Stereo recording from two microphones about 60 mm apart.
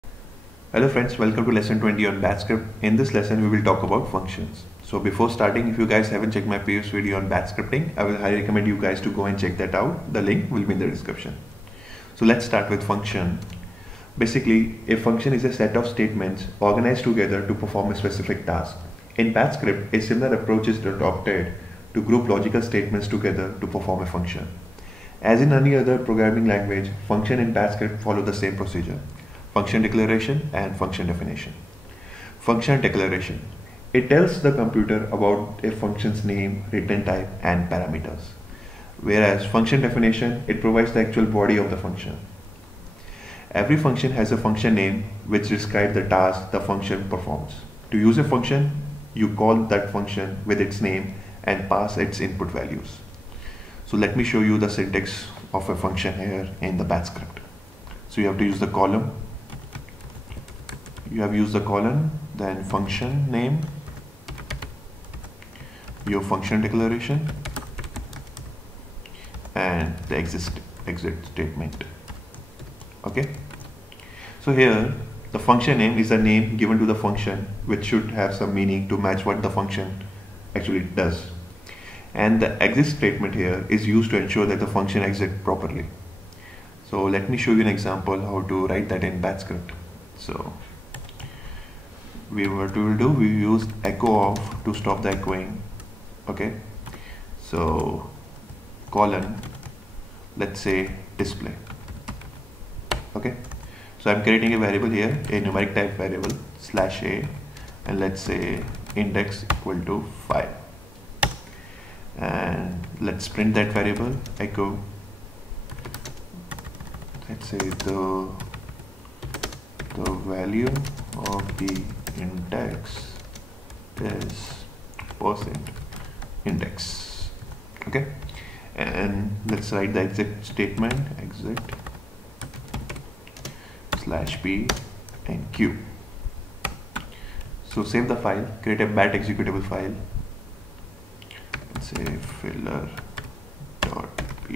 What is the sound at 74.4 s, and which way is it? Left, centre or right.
A man's voice, centre.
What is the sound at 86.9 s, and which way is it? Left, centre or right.
Speech, centre.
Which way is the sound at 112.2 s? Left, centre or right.
Centre.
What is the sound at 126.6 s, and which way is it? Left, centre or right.
Speech, centre.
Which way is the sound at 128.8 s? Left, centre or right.
Centre.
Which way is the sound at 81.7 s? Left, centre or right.
Centre.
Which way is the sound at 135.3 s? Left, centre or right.
Centre.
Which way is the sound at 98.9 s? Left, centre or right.
Centre.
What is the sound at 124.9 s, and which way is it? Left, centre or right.
Computer keyboard, centre.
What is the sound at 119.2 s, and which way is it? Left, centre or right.
Typing, centre.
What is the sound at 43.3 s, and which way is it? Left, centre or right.
Speech, centre.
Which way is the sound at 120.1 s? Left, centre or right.
Centre.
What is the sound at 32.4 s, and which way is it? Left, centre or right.
A man's voice, centre.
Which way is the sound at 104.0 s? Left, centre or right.
Centre.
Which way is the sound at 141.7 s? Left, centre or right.
Centre.